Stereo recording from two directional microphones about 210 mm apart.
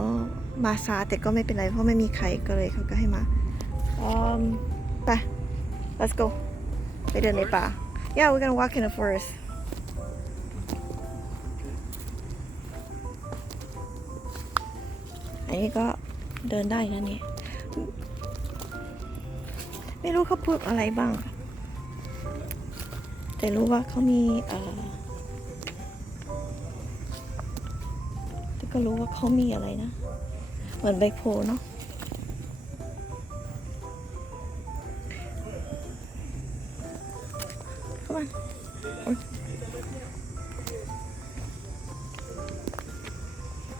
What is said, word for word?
มาซาแต่ก็ไม่เป็นไรเพราะไม่มีใครก็เลยเขาก็ให้มาไป let's go ไปเดินในป่า yeah we're gonna walk in the forestอันนี้ก็เดินได้นะนี่ไม่รู้เขาพูดอะไรบ้างแต่รู้ว่าเขามีเอ่อแต่ก็รู้ว่าเขามีอะไรนะเหมือนใบโพเนาะเข้ามา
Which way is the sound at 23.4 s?
20° left (ahead or behind).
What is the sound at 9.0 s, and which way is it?
A woman's voice, 10° left (ahead or behind).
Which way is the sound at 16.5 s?
25° left (ahead or behind).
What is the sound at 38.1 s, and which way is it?
Music, 10° left (ahead or behind).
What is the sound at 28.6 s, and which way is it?
A woman's voice, 30° left (ahead or behind).